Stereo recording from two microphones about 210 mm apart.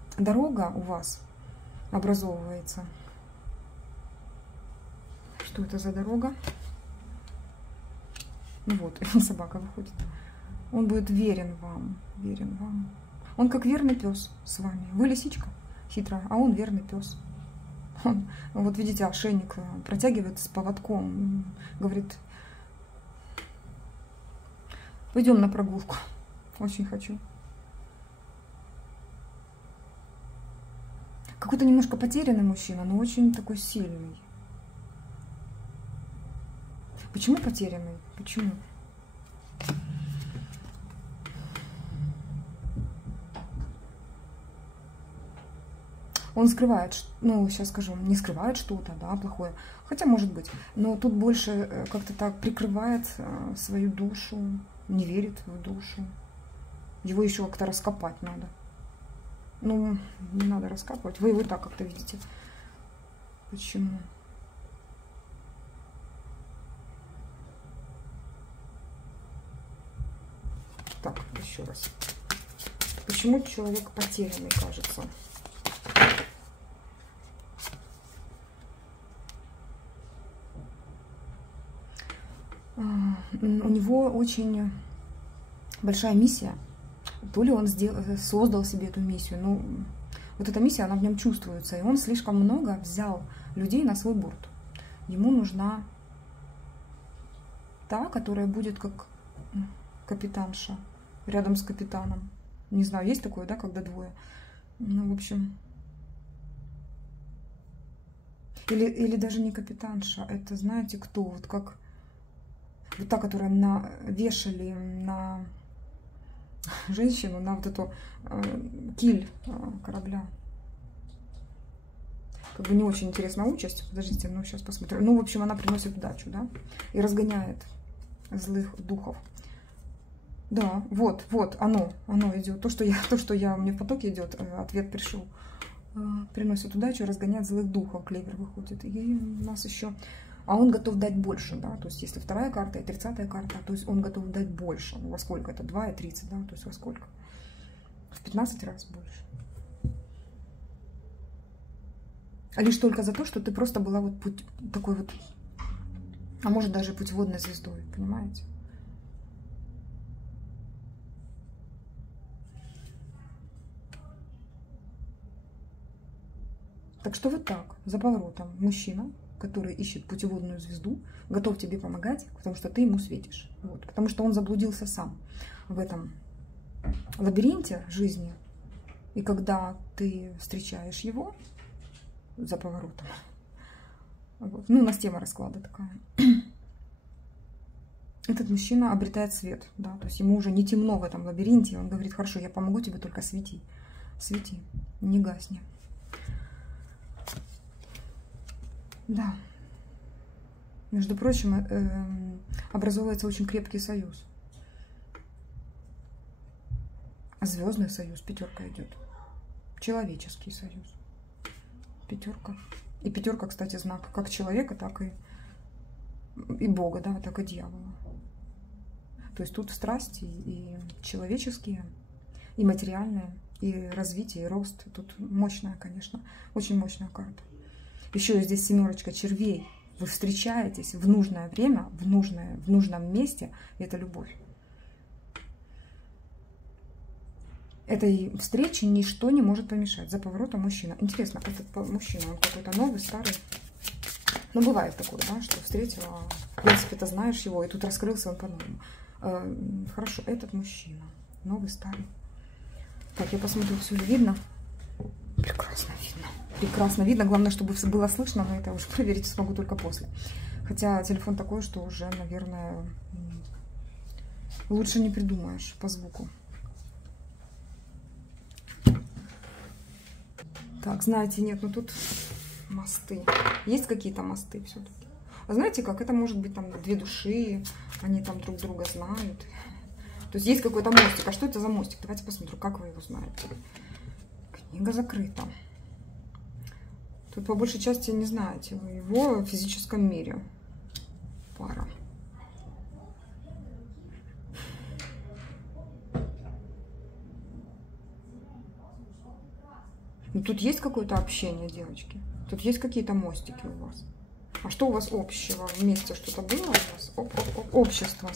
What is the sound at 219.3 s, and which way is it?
Speech, 15° right (ahead or behind).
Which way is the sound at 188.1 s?
15° right (ahead or behind).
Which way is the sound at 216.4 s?
15° right (ahead or behind).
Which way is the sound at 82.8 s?
15° right (ahead or behind).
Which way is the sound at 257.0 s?
5° right (ahead or behind).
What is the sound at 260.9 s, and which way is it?
Speech, 15° right (ahead or behind).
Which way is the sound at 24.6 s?
Centre (ahead or behind).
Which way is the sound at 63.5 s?
15° right (ahead or behind).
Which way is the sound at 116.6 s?
15° right (ahead or behind).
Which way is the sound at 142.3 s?
15° right (ahead or behind).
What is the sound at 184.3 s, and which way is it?
Speech, 15° right (ahead or behind).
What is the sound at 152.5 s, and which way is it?
Speech, 20° right (ahead or behind).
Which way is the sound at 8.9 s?
10° right (ahead or behind).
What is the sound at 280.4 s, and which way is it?
Speech, 5° right (ahead or behind).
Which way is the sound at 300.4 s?
5° right (ahead or behind).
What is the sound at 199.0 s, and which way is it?
Speech, 15° right (ahead or behind).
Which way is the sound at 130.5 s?
15° right (ahead or behind).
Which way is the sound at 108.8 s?
15° right (ahead or behind).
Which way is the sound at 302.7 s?
5° right (ahead or behind).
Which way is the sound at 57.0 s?
15° right (ahead or behind).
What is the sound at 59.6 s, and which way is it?
Speech, 15° right (ahead or behind).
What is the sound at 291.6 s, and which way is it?
A woman's voice, 5° right (ahead or behind).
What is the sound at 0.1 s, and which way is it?
A woman's voice, 15° right (ahead or behind).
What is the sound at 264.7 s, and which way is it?
Speech, 15° right (ahead or behind).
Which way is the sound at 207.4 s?
15° right (ahead or behind).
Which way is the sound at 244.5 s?
10° right (ahead or behind).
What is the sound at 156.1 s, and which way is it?
Speech, 15° right (ahead or behind).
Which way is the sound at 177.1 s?
10° right (ahead or behind).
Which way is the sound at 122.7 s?
15° right (ahead or behind).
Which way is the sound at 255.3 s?
10° right (ahead or behind).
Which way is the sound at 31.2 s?
10° right (ahead or behind).